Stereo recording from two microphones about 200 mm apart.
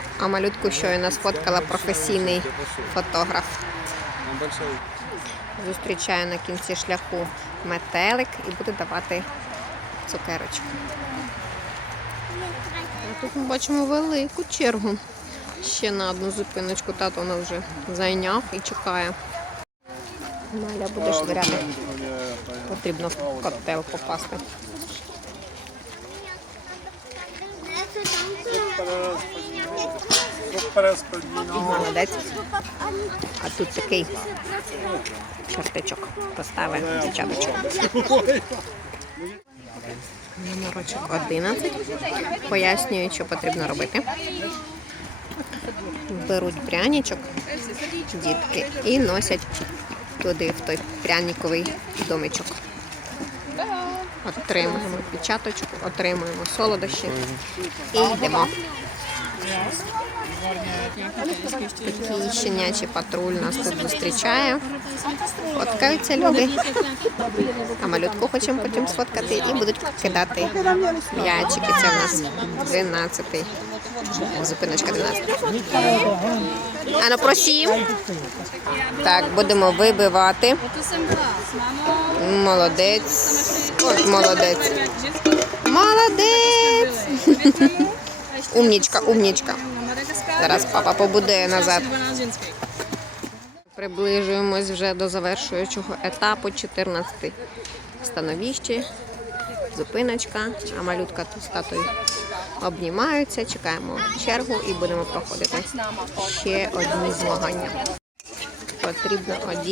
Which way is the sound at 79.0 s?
Centre (ahead or behind).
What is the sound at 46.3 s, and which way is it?
Speech, centre (ahead or behind).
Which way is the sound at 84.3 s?
5° right (ahead or behind).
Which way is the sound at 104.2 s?
5° right (ahead or behind).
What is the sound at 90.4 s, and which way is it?
A man's voice, 5° right (ahead or behind).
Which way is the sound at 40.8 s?
Centre (ahead or behind).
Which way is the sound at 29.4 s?
35° right (ahead or behind).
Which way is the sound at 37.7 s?
30° right (ahead or behind).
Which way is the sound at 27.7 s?
60° right (ahead or behind).